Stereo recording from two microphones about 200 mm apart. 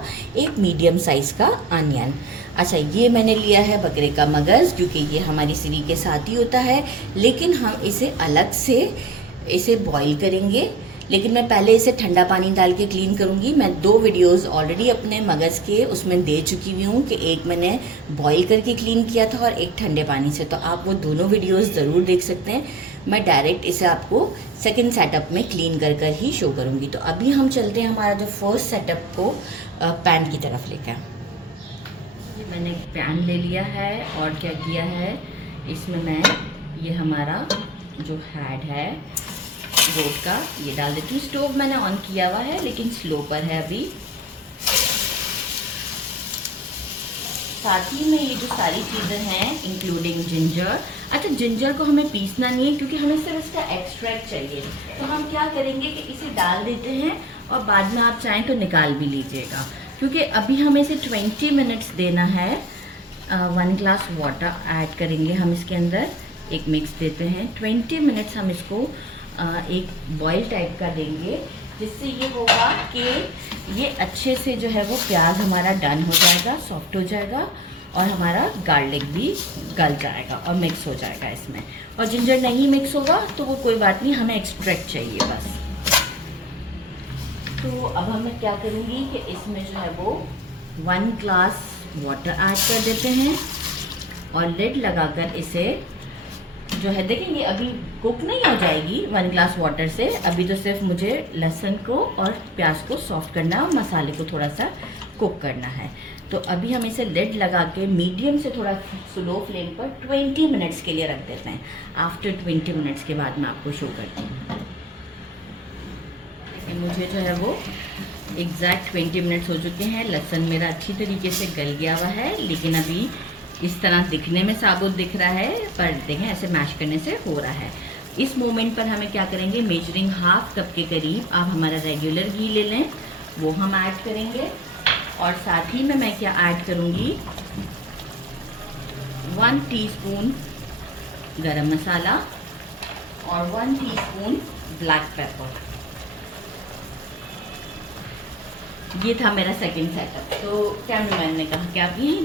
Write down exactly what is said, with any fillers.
एक medium size का onion. अच्छा, ये मैंने लिया है बकरे का मगज़, क्योंकि ये हमारी सिरी के साथ ही होता है, लेकिन हम इसे अलग से इसे बॉईल करेंगे। लेकिन मैं पहले इसे ठंडा पानी डाल के क्लीन करूँगी। मैं दो वीडियोस ऑलरेडी अपने मगज़ के उसमें दे चुकी हुई हूँ कि एक मैंने बॉईल करके क्लीन किया था और एक ठंडे पानी से, तो आप वो दोनों वीडियोस ज़रूर देख सकते हैं। मैं डायरेक्ट इसे आपको सेकंड सेटअप में क्लीन कर कर ही शो करूँगी। तो अभी हम चलते हैं हमारा जो फर्स्ट सेटअप को पैन की तरफ लेकर। मैंने पैन ले लिया है और क्या किया है, इसमें मैं ये हमारा जो हेड है गोट का ये डाल देती हूँ। स्टोव मैंने ऑन किया हुआ है लेकिन स्लो पर है अभी। साथ ही में ये जो सारी चीज़ें हैं इंक्लूडिंग जिंजर। अच्छा, जिंजर को हमें पीसना नहीं है क्योंकि हमें सिर्फ इसका एक्सट्रैक्ट चाहिए। तो हम क्या करेंगे कि इसे डाल देते हैं और बाद में आप चाहें तो निकाल भी लीजिएगा, क्योंकि अभी हमें इसे ट्वेंटी मिनट्स देना है। वन ग्लास वाटर ऐड करेंगे हम इसके अंदर, एक मिक्स देते हैं। ट्वेंटी मिनट्स हम इसको Uh, एक बॉयल टाइप का देंगे, जिससे ये होगा कि ये अच्छे से जो है वो प्याज हमारा डन हो जाएगा, सॉफ्ट हो जाएगा और हमारा गार्लिक भी गल जाएगा और मिक्स हो जाएगा इसमें। और जिंजर नहीं मिक्स होगा तो वो कोई बात नहीं, हमें एक्सट्रैक्ट चाहिए बस। तो अब हम मैं क्या करूँगी कि इसमें जो है वो वन ग्लास वाटर ऐड कर देते हैं और लिड लगाकर इसे जो है देखेंगे अभी कुक नहीं हो जाएगी वन ग्लास वाटर से। अभी तो सिर्फ मुझे लहसुन को और प्याज को सॉफ्ट करना है और मसाले को थोड़ा सा कुक करना है। तो अभी हम इसे लिड लगा के मीडियम से थोड़ा स्लो फ्लेम पर ट्वेंटी मिनट्स के लिए रख देते हैं। आफ्टर ट्वेंटी मिनट्स के बाद मैं आपको शो करती हूँ। मुझे जो है वो एग्जैक्ट ट्वेंटी मिनट्स हो चुके हैं। लहसुन मेरा अच्छी तरीके से गल गया हुआ है, लेकिन अभी इस तरह दिखने में साबुत दिख रहा है, पर देखें ऐसे मैश करने से हो रहा है। इस मोमेंट पर हमें क्या करेंगे, मेजरिंग हाफ कप के करीब आप हमारा रेगुलर घी ले लें, वो हम ऐड करेंगे। और साथ ही में मैं क्या ऐड करूँगी, वन टीस्पून गरम मसाला और वन टीस्पून ब्लैक पेपर। ये था मेरा सेकंड सेटअप। तो कैमरामैन ने कहा कि आप यहीं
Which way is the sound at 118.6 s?
50° left (ahead or behind).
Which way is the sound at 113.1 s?
65° right (ahead or behind).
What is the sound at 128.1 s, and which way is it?
A woman's voice, 55° left (ahead or behind).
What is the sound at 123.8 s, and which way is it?
A woman's voice, 50° left (ahead or behind).